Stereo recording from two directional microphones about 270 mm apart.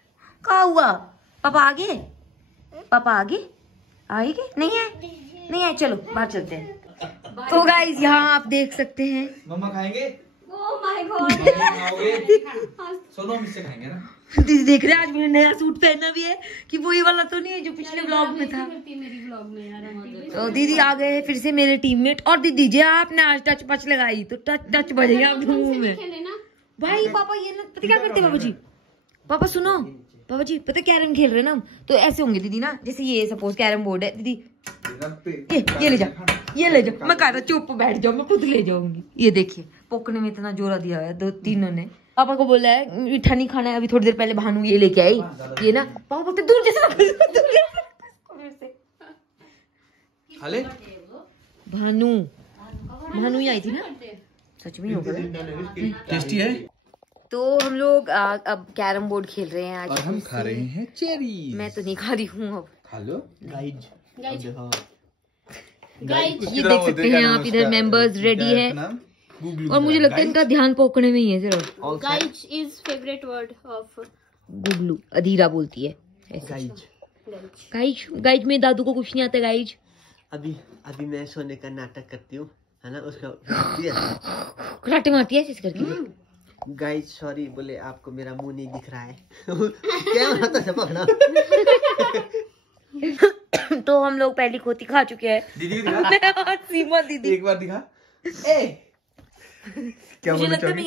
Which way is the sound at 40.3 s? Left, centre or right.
Centre.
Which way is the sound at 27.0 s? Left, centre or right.
Right.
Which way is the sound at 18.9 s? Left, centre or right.
Centre.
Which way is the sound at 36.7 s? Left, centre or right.
Centre.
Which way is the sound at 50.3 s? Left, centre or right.
Centre.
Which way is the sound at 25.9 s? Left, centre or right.
Centre.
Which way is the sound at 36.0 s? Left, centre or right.
Centre.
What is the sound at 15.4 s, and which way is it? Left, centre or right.
Speech, right.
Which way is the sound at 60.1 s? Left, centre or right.
Centre.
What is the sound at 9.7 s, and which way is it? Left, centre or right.
Speech, centre.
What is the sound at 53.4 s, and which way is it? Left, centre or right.
A man's voice, right.